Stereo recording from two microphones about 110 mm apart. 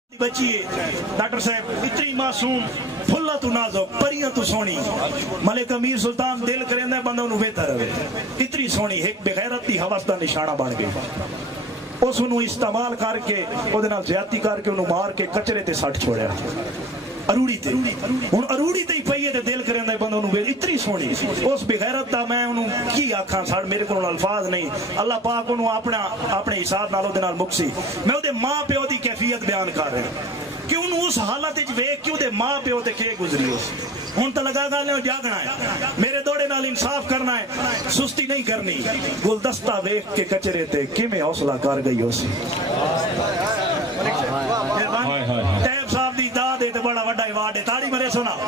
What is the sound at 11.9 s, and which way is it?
A man's voice, 30° right (ahead or behind).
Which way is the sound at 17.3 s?
30° right (ahead or behind).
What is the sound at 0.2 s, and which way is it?
A man's voice, 25° right (ahead or behind).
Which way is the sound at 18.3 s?
30° right (ahead or behind).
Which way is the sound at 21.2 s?
30° right (ahead or behind).